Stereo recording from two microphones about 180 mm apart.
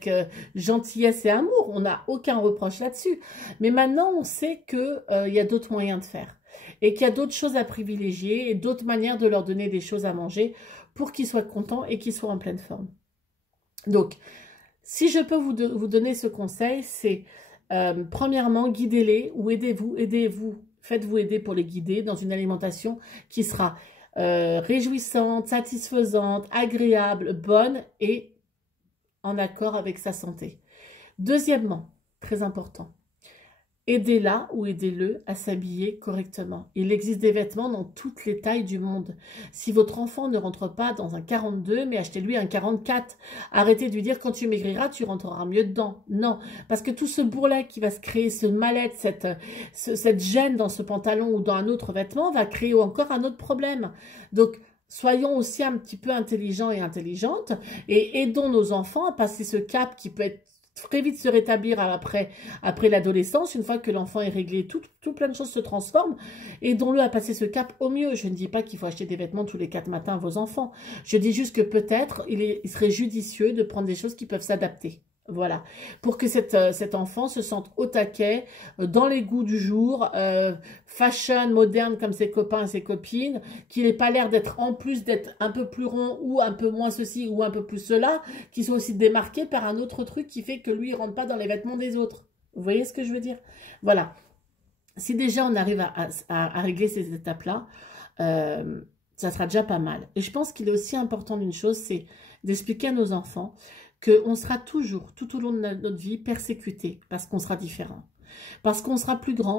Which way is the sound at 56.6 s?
40° right (ahead or behind).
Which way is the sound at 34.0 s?
40° right (ahead or behind).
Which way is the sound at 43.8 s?
45° right (ahead or behind).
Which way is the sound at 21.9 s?
45° right (ahead or behind).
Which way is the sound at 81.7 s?
40° right (ahead or behind).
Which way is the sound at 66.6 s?
45° right (ahead or behind).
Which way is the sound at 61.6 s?
45° right (ahead or behind).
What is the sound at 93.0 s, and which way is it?
A woman's voice, 45° right (ahead or behind).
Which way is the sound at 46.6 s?
45° right (ahead or behind).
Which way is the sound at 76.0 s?
45° right (ahead or behind).